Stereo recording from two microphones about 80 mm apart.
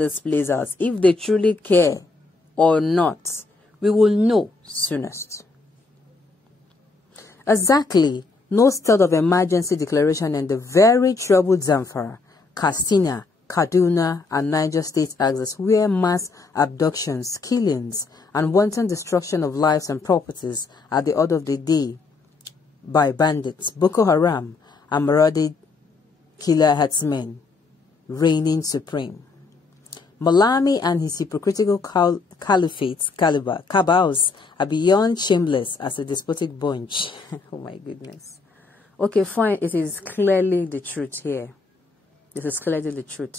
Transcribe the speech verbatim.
displeasures, if they truly care or not, we will know soonest. Exactly, no state of emergency declaration in the very troubled Zamfara, Katsina, Kaduna, and Niger State axis, where mass abductions, killings, and wanton destruction of lives and properties are the order of the day by bandits, Boko Haram, and marauding killer herdsmen reigning supreme. Malami and his hypocritical cal caliphate caliber cabals are beyond shameless as a despotic bunch. Oh my goodness. Okay, fine. It is clearly the truth here. This is clearly the truth.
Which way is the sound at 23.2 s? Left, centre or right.
Left.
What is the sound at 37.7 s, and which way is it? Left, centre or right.
Speech, left.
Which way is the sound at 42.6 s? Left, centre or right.
Left.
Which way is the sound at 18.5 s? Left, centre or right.
Left.